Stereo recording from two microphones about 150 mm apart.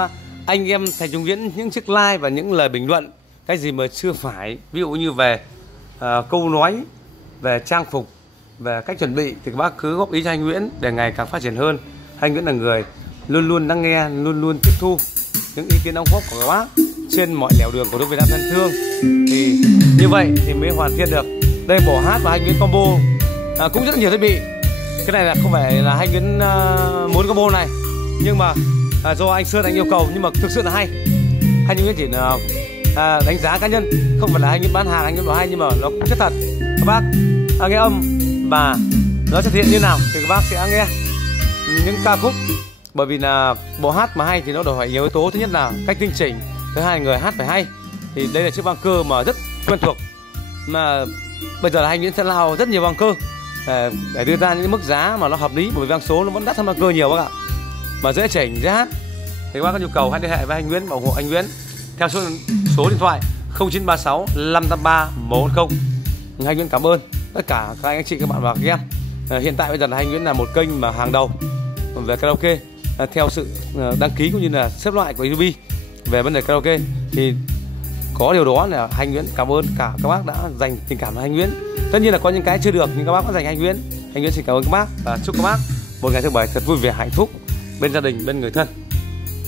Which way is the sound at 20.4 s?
15° left (ahead or behind).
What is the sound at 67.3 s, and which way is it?
Speech, 25° left (ahead or behind).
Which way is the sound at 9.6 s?
Centre (ahead or behind).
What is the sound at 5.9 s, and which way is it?
Speech, 10° left (ahead or behind).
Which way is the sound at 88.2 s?
35° right (ahead or behind).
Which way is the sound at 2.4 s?
50° left (ahead or behind).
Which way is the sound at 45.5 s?
30° left (ahead or behind).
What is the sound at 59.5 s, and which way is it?
Speech, 10° right (ahead or behind).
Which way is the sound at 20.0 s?
5° right (ahead or behind).